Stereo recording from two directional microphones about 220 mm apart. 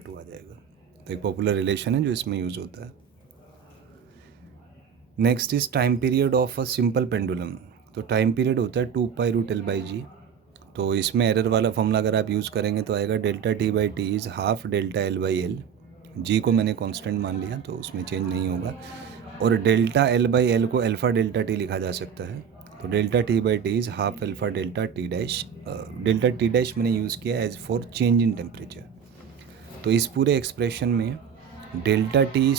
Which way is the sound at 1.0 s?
50° right (ahead or behind).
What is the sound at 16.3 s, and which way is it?
Speech, 50° right (ahead or behind).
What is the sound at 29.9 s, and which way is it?
Speech, 50° right (ahead or behind).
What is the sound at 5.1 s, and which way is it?
Speech, 45° right (ahead or behind).